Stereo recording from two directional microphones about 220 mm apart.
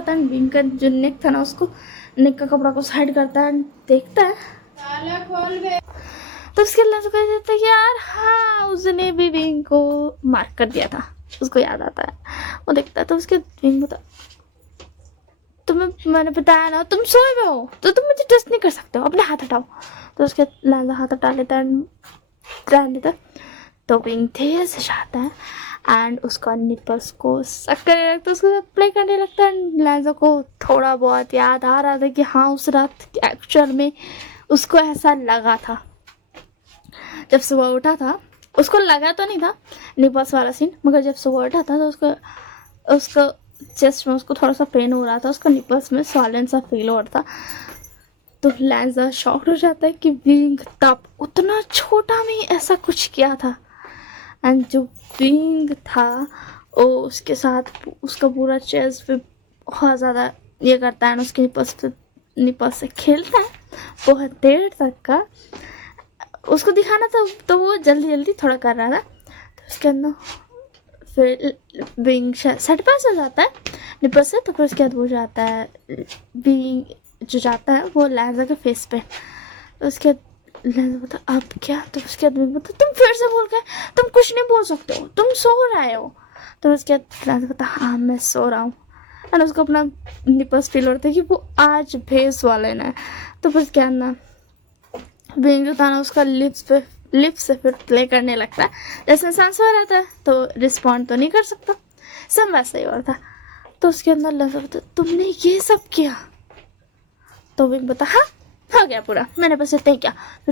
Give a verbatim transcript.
तनवीन का जो नेक था ना उसको नेक का कपड़ा को साइड करता है, देखता है तो उसके अल्लाह से कह देता है कि यार हाँ उसने भी विंग को मार्क कर दिया था, उसको याद आता है। वो देखता है तो उसके विंग बता तुम्हें मैंने बताया ना तुम सोए हुए हो तो तुम मुझे ट्रस्ट नहीं कर सकते हो, अपने हाथ हटाओ। तो उसके लांजा हाथ हटा लेता है रहने देता तो विंग धीरे से जाता है एंड उसका निपल्स को सक करने लगता है, उसके साथ प्ले करने लगता है। लांजा को थोड़ा बहुत याद आ रहा था कि हाँ उस रात एक्चुअल में उसको ऐसा लगा था। जब सुबह उठा था उसको लगा तो नहीं था निपल्स वाला सीन, मगर जब सुबह उठा था तो उसको उसको चेस्ट में उसको थोड़ा सा पेन हो रहा था, उसका निपल्स में स्वालन सा फील हो रहा था। तो लांजा शॉक्ड हो जाता है कि विंग तब उतना छोटा में ऐसा कुछ किया था। एंड जो विंग था वो उसके साथ उसका पूरा चेस्ट पे बहुत ज़्यादा ये करता है, उसके निपल्स पे निपल्स से खेलता है बहुत देर तक का। उसको दिखाना था तो वो जल्दी जल्दी थोड़ा कर रहा था। तो उसके अंदर फिर विंग सेट पास हो जाता है निपल्स से, तो फिर उसके बाद वो जाता है विंग जो जाता है वो लांजा के फेस पे। तो उसके बाद लांजा बोलता अब क्या, तो उसके बाद विंग बोलता तुम फिर से बोल गए, तुम कुछ नहीं बोल सकते हो, तुम सो रहे हो। तो उसके बाद लांजा बोलता हाँ मैं सो रहा हूँ। एंड उसको अपना निपल्स फील होता है कि वो आज भेस वाले ना। तो फिर क्या ना विंग जो था ना उसका लिप्स पे लिप्स से फिर प्ले करने लगता है, जैसे इंसान सो रहता है तो रिस्पॉन्ड तो नहीं कर सकता, सब वैसा ही हो रहा था। तो उसके अंदर लांजा बोलता तुमने ये सब किया। तो विंग बता हाँ हो गया पूरा, मैंने बस इतना ही किया।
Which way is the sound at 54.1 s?
45° left (ahead or behind).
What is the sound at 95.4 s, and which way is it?
A woman's voice, 50° left (ahead or behind).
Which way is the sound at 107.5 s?
50° left (ahead or behind).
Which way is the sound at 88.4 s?
50° left (ahead or behind).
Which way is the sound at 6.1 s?
50° left (ahead or behind).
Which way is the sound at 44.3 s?
50° left (ahead or behind).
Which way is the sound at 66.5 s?
50° left (ahead or behind).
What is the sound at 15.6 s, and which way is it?
Speech, 45° left (ahead or behind).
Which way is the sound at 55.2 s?
50° left (ahead or behind).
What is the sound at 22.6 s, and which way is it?
A woman's voice, 50° left (ahead or behind).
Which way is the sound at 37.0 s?
50° left (ahead or behind).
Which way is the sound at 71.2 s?
50° left (ahead or behind).